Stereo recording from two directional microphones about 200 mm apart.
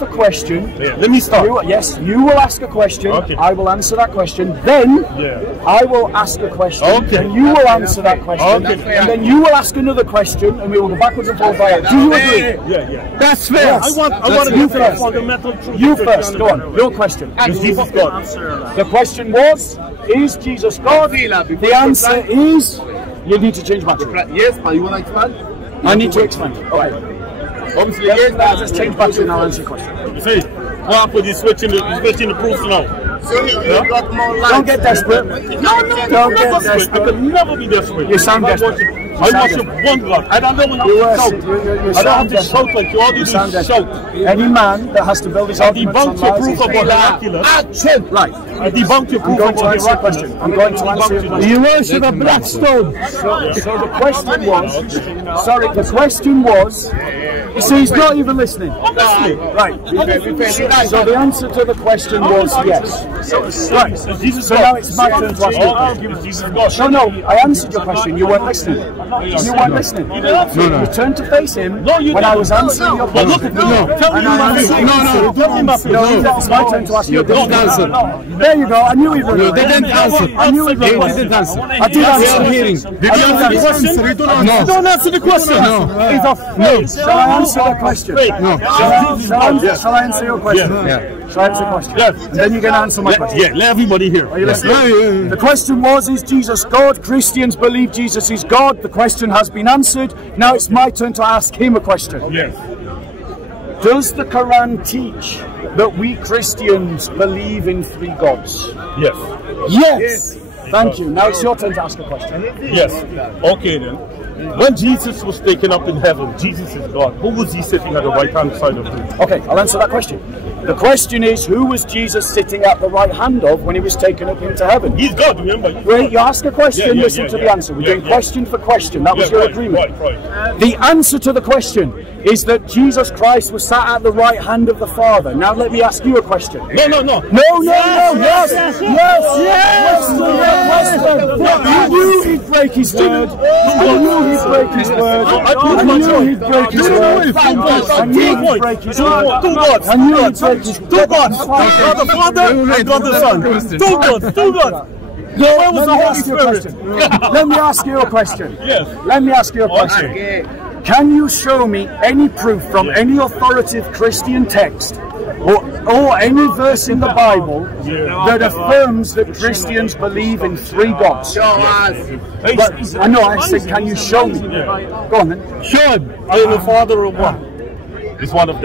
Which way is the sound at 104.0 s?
Centre (ahead or behind).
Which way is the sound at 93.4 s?
40° left (ahead or behind).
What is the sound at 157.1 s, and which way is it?
Speech, 30° left (ahead or behind).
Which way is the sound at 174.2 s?
20° left (ahead or behind).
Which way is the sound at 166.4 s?
15° left (ahead or behind).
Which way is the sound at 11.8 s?
55° right (ahead or behind).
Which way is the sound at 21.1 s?
55° right (ahead or behind).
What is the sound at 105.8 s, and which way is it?
A man's voice, 15° right (ahead or behind).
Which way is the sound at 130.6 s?
Centre (ahead or behind).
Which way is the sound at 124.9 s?
40° left (ahead or behind).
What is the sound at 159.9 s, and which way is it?
A man's voice, 55° right (ahead or behind).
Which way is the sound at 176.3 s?
20° left (ahead or behind).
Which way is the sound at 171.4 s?
50° right (ahead or behind).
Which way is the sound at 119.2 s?
10° right (ahead or behind).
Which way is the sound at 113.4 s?
30° left (ahead or behind).